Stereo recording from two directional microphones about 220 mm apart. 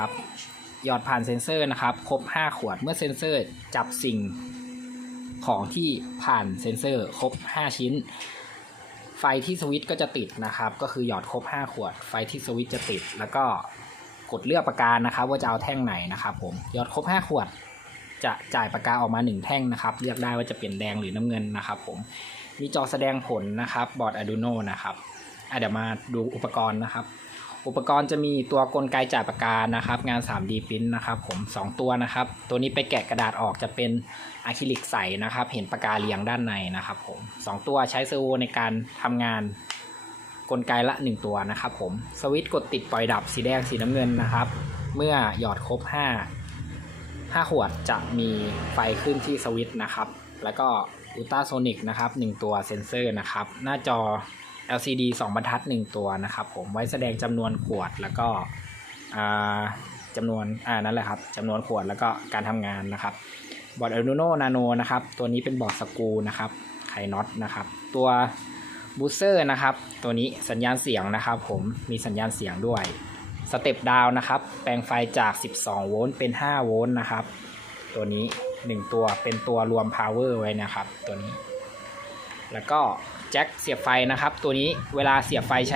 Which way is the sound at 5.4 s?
Centre (ahead or behind).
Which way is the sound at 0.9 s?
10° left (ahead or behind).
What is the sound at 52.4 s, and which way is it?
Speech, 15° left (ahead or behind).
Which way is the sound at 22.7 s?
15° left (ahead or behind).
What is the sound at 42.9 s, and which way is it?
Speech, 10° left (ahead or behind).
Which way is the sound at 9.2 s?
20° left (ahead or behind).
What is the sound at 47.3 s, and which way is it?
Speech, 20° left (ahead or behind).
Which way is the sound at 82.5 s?
5° left (ahead or behind).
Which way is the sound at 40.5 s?
5° left (ahead or behind).